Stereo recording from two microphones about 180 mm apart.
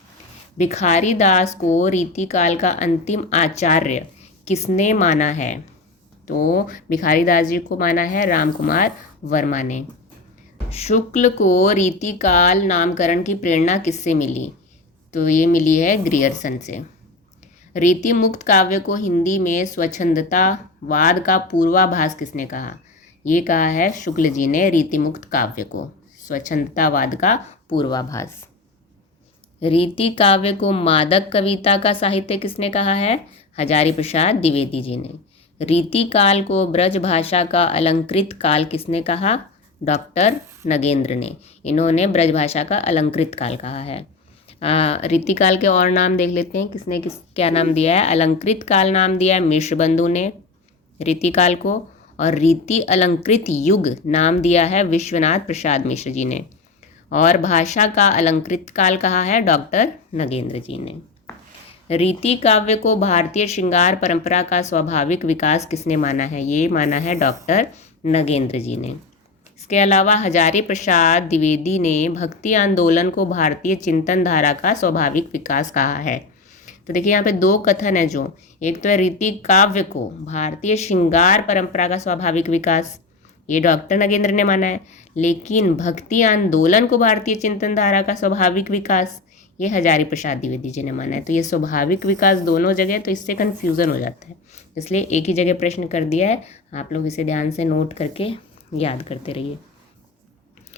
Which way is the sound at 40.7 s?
35° left (ahead or behind).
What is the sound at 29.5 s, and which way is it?
Speech, 30° left (ahead or behind).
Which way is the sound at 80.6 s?
40° left (ahead or behind).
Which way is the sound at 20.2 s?
45° left (ahead or behind).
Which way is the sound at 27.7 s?
25° left (ahead or behind).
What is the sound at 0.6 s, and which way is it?
Speech, 40° left (ahead or behind).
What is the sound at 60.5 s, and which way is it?
Speech, 30° left (ahead or behind).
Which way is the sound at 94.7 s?
40° left (ahead or behind).